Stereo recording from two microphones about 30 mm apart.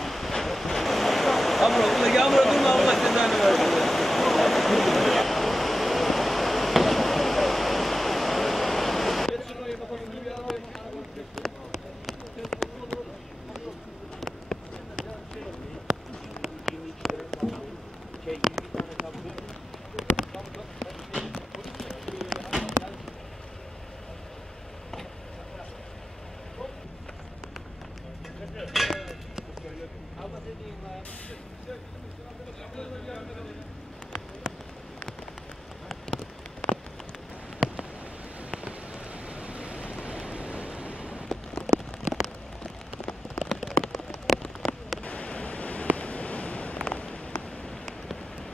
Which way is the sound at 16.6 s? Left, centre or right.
Centre.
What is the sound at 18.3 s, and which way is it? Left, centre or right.
Speech, left.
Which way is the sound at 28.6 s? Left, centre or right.
Centre.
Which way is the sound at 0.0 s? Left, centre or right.
Centre.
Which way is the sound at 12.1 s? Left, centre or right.
Centre.